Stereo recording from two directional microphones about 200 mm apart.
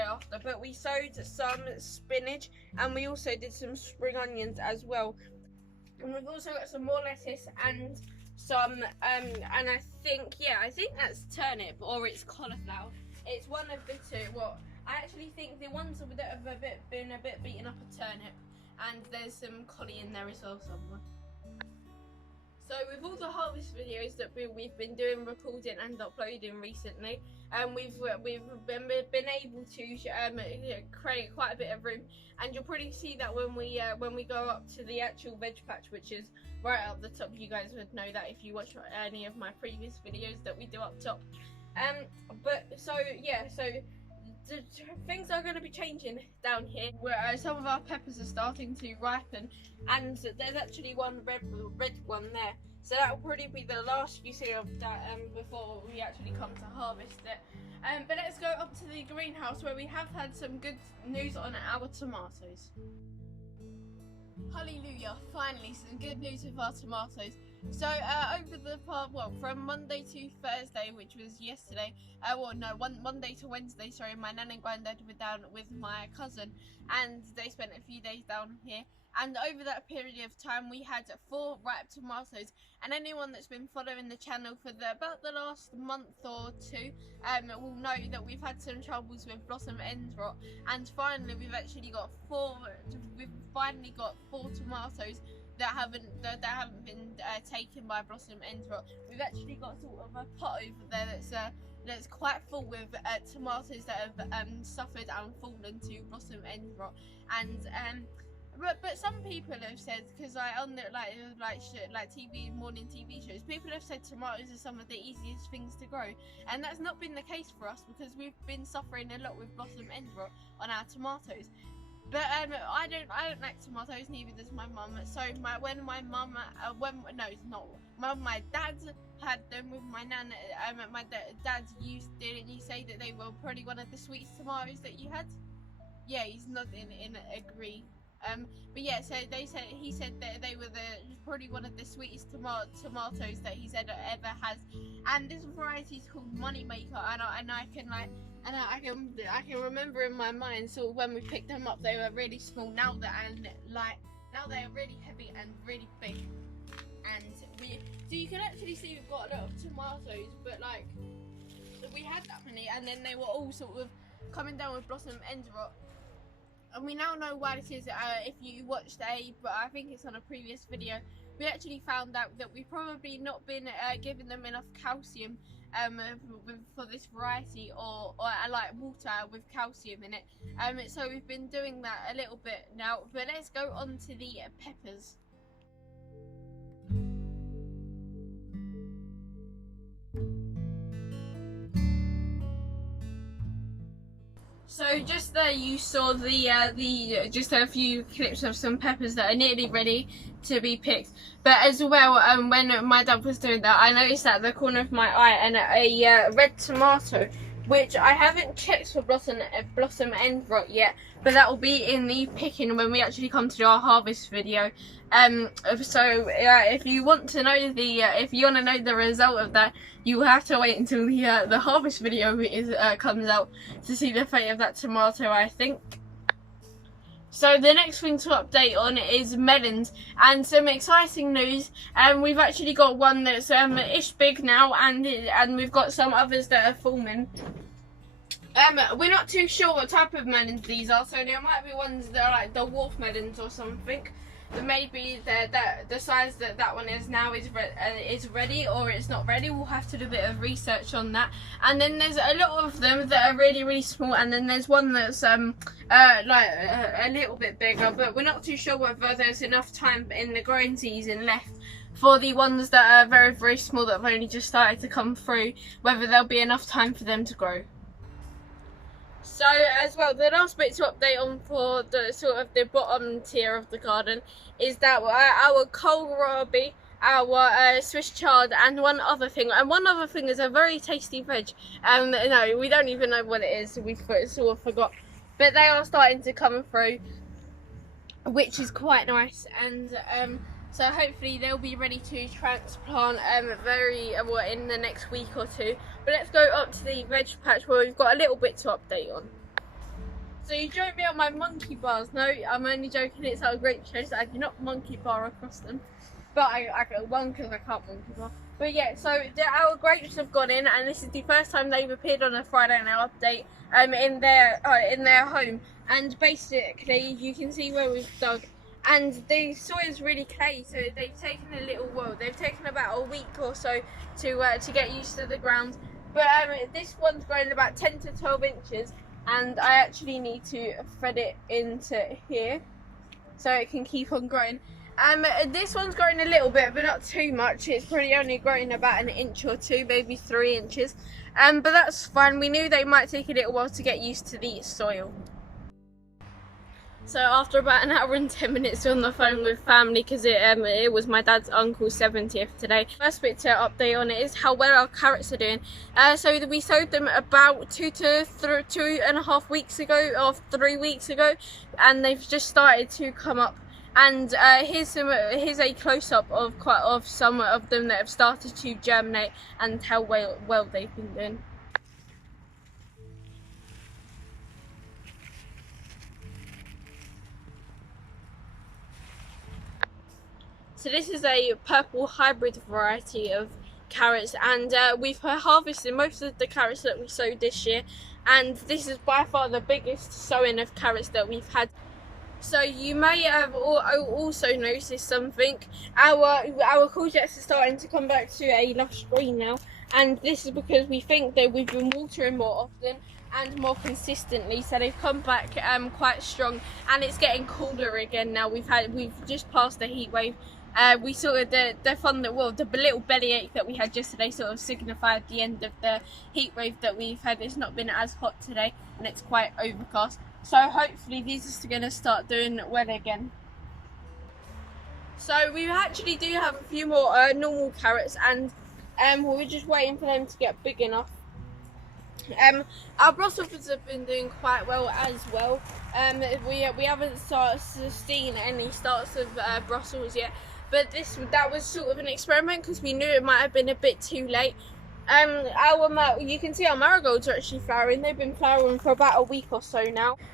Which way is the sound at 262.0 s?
10° left (ahead or behind).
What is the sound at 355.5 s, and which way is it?
Speech, centre (ahead or behind).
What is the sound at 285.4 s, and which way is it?
A woman's voice, 15° right (ahead or behind).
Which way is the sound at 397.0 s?
35° right (ahead or behind).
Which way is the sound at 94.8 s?
Centre (ahead or behind).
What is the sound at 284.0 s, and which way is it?
A woman's voice, 15° right (ahead or behind).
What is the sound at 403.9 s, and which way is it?
Speech, 40° right (ahead or behind).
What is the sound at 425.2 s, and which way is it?
A woman's voice, centre (ahead or behind).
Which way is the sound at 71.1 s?
Centre (ahead or behind).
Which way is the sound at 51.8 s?
25° left (ahead or behind).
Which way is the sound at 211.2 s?
5° right (ahead or behind).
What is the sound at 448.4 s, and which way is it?
Speech, 35° right (ahead or behind).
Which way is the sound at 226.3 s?
50° right (ahead or behind).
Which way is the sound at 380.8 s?
5° left (ahead or behind).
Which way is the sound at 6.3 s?
Centre (ahead or behind).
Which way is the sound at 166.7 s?
Centre (ahead or behind).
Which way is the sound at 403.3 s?
20° right (ahead or behind).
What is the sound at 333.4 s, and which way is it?
A woman's voice, 5° left (ahead or behind).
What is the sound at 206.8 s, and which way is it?
A woman's voice, 15° right (ahead or behind).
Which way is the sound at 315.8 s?
25° right (ahead or behind).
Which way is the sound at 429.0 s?
40° right (ahead or behind).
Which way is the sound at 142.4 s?
Centre (ahead or behind).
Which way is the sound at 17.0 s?
Centre (ahead or behind).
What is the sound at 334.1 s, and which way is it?
A woman's voice, 20° left (ahead or behind).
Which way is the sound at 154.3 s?
50° right (ahead or behind).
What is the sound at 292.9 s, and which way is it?
A woman's voice, 25° right (ahead or behind).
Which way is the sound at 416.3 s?
Centre (ahead or behind).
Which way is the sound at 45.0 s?
10° left (ahead or behind).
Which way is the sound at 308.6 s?
5° left (ahead or behind).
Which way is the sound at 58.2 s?
Centre (ahead or behind).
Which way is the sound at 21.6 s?
50° right (ahead or behind).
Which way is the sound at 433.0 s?
10° right (ahead or behind).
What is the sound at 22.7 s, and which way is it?
Speech, 5° left (ahead or behind).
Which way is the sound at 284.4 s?
30° right (ahead or behind).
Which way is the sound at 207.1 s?
30° right (ahead or behind).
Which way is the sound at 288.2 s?
20° right (ahead or behind).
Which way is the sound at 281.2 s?
5° left (ahead or behind).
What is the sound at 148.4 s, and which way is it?
A woman's voice, 25° right (ahead or behind).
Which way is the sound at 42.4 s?
5° left (ahead or behind).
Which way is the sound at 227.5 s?
5° left (ahead or behind).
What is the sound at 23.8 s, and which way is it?
A woman's voice, 5° left (ahead or behind).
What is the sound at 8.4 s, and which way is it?
A woman's voice, 30° left (ahead or behind).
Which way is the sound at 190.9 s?
Centre (ahead or behind).